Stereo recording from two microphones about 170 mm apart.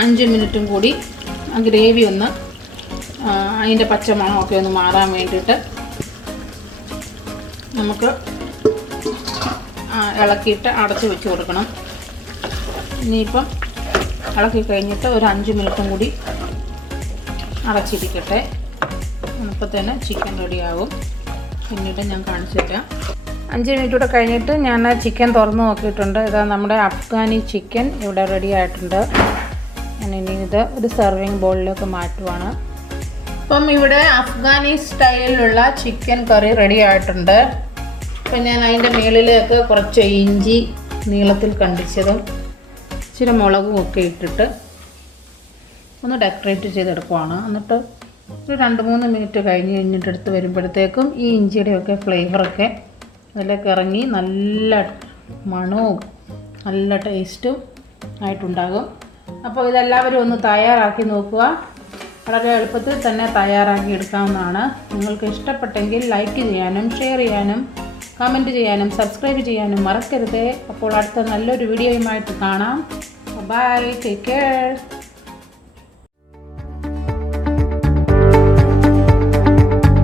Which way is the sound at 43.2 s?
55° left (ahead or behind).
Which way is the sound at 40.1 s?
Centre (ahead or behind).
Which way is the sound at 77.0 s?
Centre (ahead or behind).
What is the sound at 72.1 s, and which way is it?
Speech, 20° left (ahead or behind).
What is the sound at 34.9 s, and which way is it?
A woman's voice, 60° left (ahead or behind).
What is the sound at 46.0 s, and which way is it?
A woman's voice, 45° left (ahead or behind).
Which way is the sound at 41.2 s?
50° left (ahead or behind).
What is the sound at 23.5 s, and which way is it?
A woman's voice, 5° right (ahead or behind).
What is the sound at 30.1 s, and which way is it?
A woman's voice, 10° right (ahead or behind).